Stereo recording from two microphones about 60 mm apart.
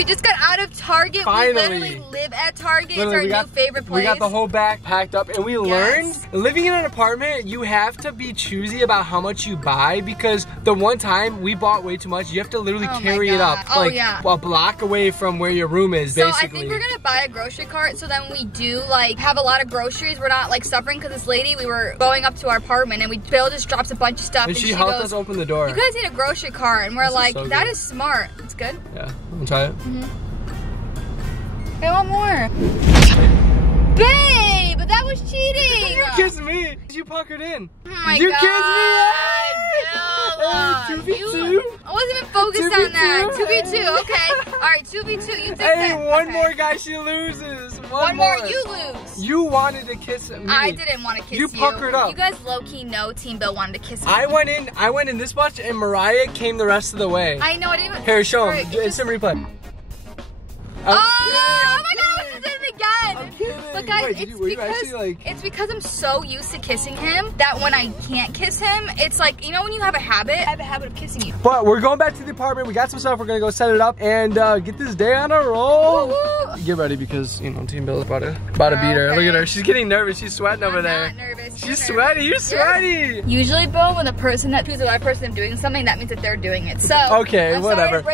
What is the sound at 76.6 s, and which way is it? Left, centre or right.
A woman's voice, right.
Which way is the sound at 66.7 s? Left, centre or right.
Right.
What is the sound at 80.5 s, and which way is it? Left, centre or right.
Speech, left.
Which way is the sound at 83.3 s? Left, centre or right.
Right.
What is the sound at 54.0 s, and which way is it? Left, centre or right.
Speech, left.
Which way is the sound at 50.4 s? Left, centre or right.
Right.